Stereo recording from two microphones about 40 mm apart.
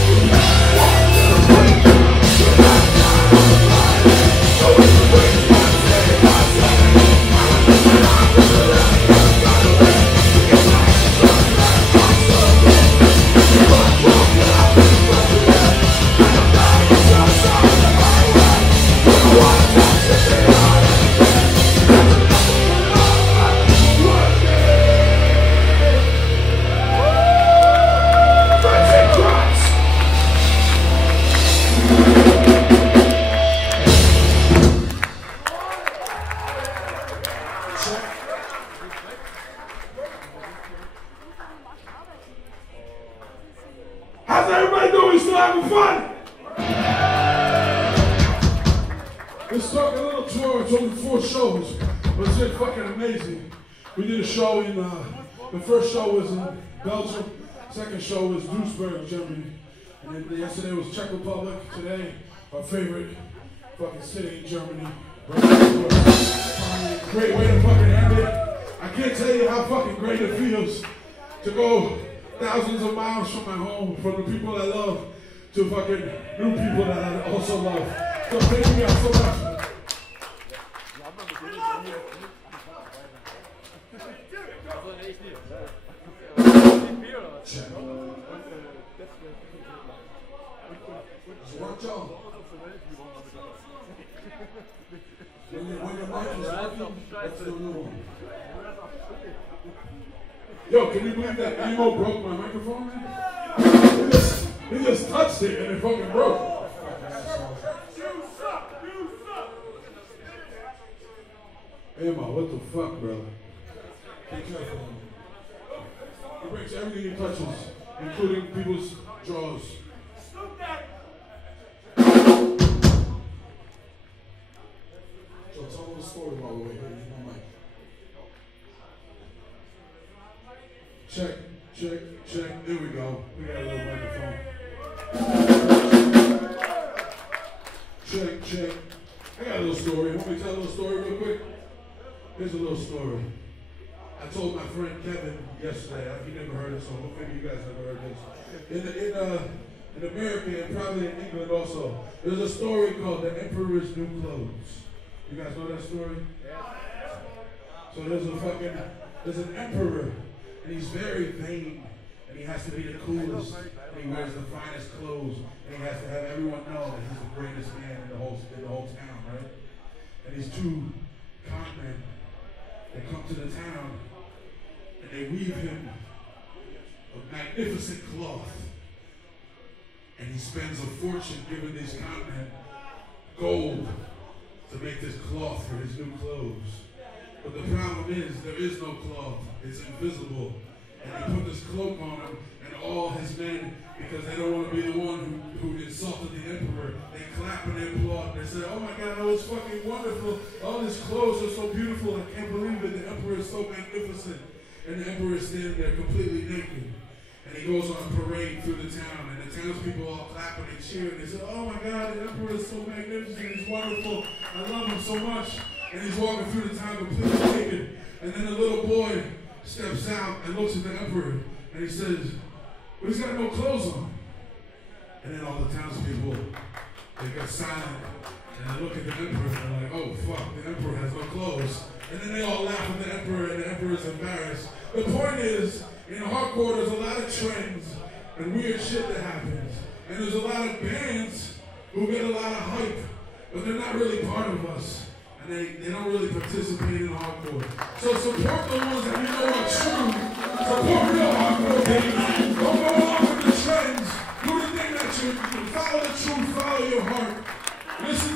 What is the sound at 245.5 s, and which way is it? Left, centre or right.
A man's voice, left.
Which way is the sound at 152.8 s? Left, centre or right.
Left.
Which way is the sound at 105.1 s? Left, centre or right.
Centre.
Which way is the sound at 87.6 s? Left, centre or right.
Centre.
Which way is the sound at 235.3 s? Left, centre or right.
Left.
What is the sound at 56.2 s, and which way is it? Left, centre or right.
A man's voice, left.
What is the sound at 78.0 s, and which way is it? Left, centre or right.
Music, left.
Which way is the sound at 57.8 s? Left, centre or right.
Centre.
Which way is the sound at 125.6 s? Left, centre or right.
Left.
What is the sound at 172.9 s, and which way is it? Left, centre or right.
A man's voice, centre.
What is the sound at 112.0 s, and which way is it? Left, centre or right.
A man's voice, left.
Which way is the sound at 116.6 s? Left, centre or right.
Centre.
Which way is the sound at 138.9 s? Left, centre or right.
Centre.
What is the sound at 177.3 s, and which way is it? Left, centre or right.
A man's voice, left.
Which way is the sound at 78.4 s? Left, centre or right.
Centre.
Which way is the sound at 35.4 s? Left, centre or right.
Left.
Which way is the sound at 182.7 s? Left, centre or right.
Centre.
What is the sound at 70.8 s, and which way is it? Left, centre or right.
Music, left.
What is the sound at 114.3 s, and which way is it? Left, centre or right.
Speech, centre.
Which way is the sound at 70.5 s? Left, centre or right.
Centre.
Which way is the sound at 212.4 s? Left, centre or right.
Left.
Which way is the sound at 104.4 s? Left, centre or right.
Centre.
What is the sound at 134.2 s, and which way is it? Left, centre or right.
Music, centre.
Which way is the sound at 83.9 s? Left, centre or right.
Left.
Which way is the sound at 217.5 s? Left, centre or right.
Left.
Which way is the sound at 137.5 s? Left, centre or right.
Centre.